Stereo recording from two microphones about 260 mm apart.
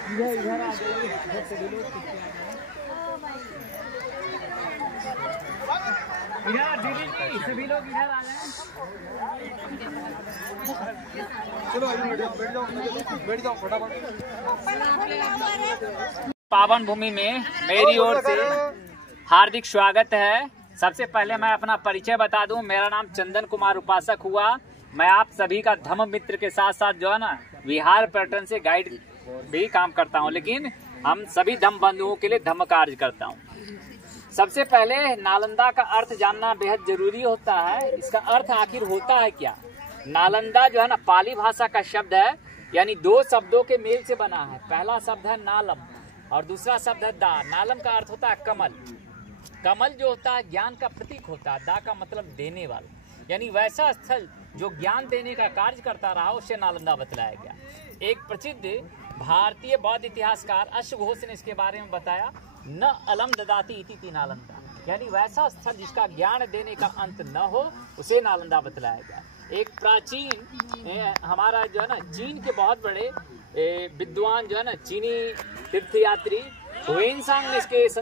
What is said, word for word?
इधर इधर आ जाइए, इधर से लोग इधर दीदी जी सभी लोग इधर आ जाएं। चलो बैठ जाओ बैठ जाओ फटाफट। पावन भूमि में मेरी ओर से हार्दिक स्वागत है। सबसे पहले मैं अपना परिचय बता दूं, मेरा नाम चंदन कुमार उपासक हुआ। मैं आप सभी का धम्म मित्र के साथ साथ जो है ना विहार पर्यटन से गाइड भी काम करता हूं, लेकिन हम सभी धम्म बंधुओं के लिए धम्म कार्य करता हूं। सबसे पहले नालंदा का अर्थ जानना बेहद जरूरी होता है। इसका अर्थ आखिर होता है क्या? नालंदा जो है ना पाली भाषा का शब्द है, यानी दो शब्दों के मेल से बना है। पहला शब्द है नालम और दूसरा शब्द है दा। नालम का अर्थ होता है कमल। कमल जो होता है ज्ञान का प्रतीक होता है। दा का मतलब देने वाला, यानी वैसा स्थल जो ज्ञान देने का कार्य करता रहा, उससे नालंदा बतलाया गया। एक प्रसिद्ध भारतीय बौद्ध इतिहासकार अश्वघोष ने इसके बारे में बताया, न अलम ददाती इति नालंदा, यानी वैसा स्थल जिसका ज्ञान देने का अंत न हो, उसे नालंदा बतलाया गया। एक प्राचीन हमारा जो है ना चीन के बहुत बड़े विद्वान जो है ना चीनी तीर्थयात्री हुएनसांग ने इसके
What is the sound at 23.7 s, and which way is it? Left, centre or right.
Speech, centre.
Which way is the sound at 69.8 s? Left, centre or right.
Right.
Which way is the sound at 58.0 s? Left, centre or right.
Right.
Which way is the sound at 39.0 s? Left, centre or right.
Centre.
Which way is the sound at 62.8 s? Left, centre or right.
Right.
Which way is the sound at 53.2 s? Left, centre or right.
Right.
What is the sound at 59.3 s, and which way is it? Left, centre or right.
Speech, right.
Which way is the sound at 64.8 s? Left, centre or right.
Right.